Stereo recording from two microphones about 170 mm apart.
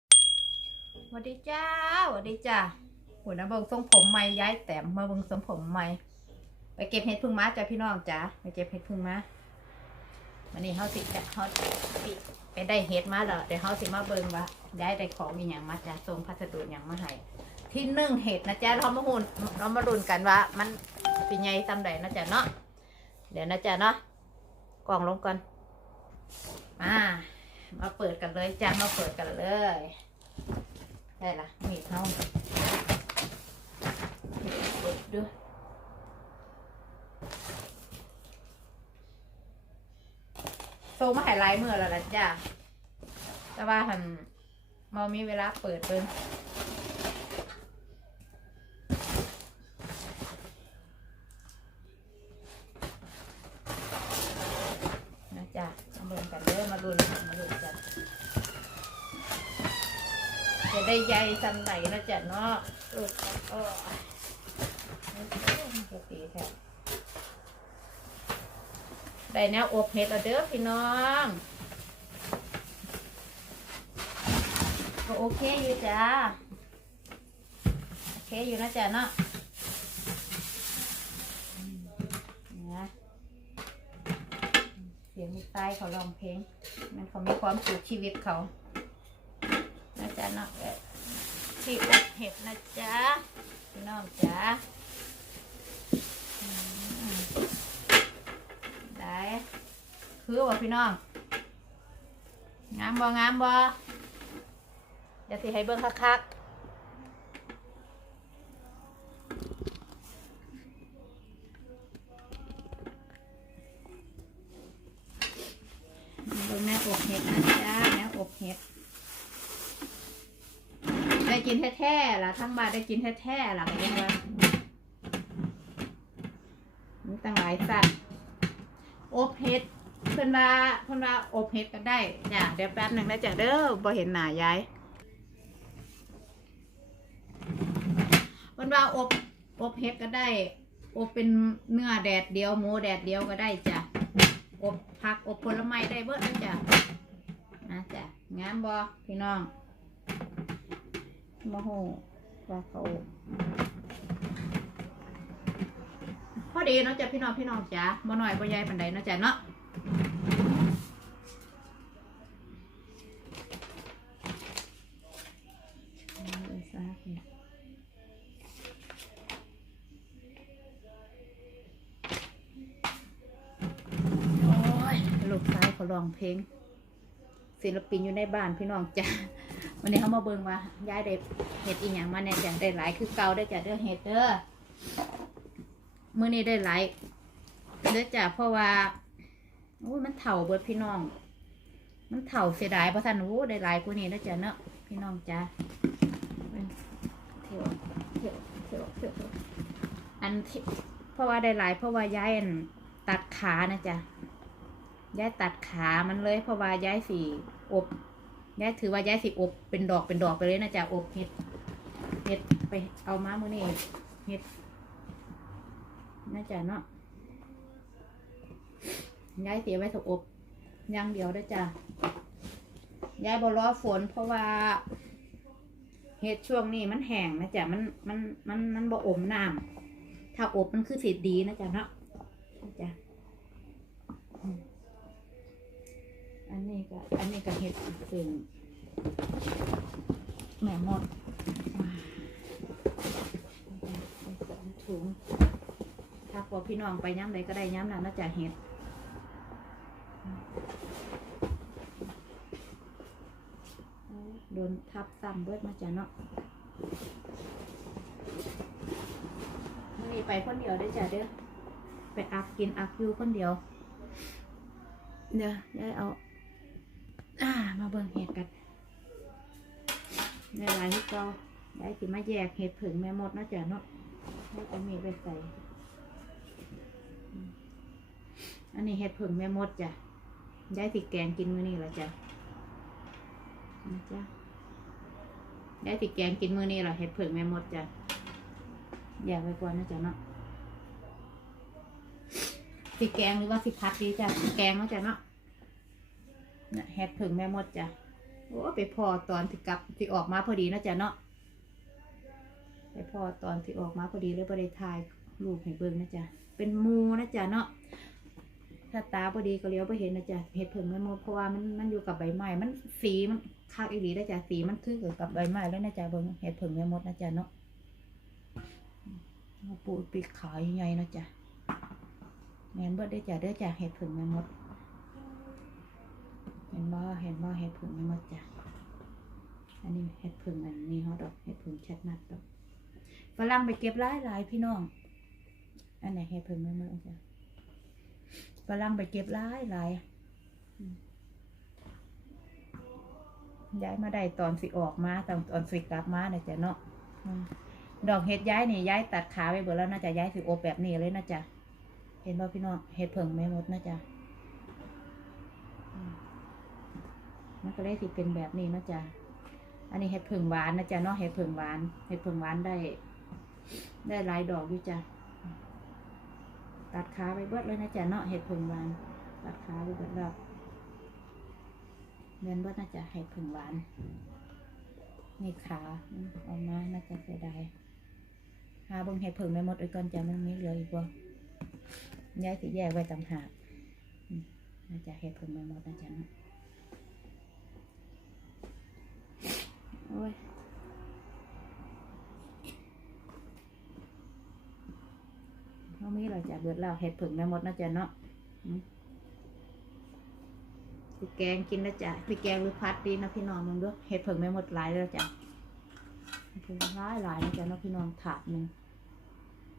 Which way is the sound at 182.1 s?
Centre (ahead or behind).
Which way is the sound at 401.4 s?
Centre (ahead or behind).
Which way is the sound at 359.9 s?
5° right (ahead or behind).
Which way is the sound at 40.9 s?
15° right (ahead or behind).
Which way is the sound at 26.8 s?
10° right (ahead or behind).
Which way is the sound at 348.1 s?
10° right (ahead or behind).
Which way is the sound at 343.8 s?
Centre (ahead or behind).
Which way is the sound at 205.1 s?
Centre (ahead or behind).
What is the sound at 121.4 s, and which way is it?
A woman's voice, 5° right (ahead or behind).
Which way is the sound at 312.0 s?
5° right (ahead or behind).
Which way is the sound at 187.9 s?
Centre (ahead or behind).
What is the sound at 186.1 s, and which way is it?
A woman's voice, 5° right (ahead or behind).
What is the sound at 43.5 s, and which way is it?
A woman's voice, 5° right (ahead or behind).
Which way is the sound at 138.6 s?
Centre (ahead or behind).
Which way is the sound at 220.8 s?
10° right (ahead or behind).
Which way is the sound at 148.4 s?
5° left (ahead or behind).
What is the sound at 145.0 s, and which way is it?
Speech, centre (ahead or behind).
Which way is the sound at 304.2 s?
Centre (ahead or behind).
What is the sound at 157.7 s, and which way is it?
Speech, 5° right (ahead or behind).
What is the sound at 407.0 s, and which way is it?
A woman's voice, centre (ahead or behind).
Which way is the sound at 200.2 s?
Centre (ahead or behind).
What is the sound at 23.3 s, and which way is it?
A woman's voice, 5° right (ahead or behind).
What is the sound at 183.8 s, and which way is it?
A woman's voice, 25° right (ahead or behind).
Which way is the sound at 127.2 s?
Centre (ahead or behind).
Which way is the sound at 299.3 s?
5° left (ahead or behind).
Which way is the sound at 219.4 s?
10° right (ahead or behind).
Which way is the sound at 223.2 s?
15° right (ahead or behind).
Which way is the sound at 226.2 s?
5° right (ahead or behind).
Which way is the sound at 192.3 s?
Centre (ahead or behind).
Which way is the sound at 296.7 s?
10° right (ahead or behind).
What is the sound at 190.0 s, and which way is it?
A woman's voice, centre (ahead or behind).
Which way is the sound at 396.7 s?
10° right (ahead or behind).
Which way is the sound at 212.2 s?
Centre (ahead or behind).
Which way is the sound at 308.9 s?
5° right (ahead or behind).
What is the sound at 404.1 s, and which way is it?
A woman's voice, 5° right (ahead or behind).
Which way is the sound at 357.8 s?
Centre (ahead or behind).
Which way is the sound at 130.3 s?
Centre (ahead or behind).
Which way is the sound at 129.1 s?
10° right (ahead or behind).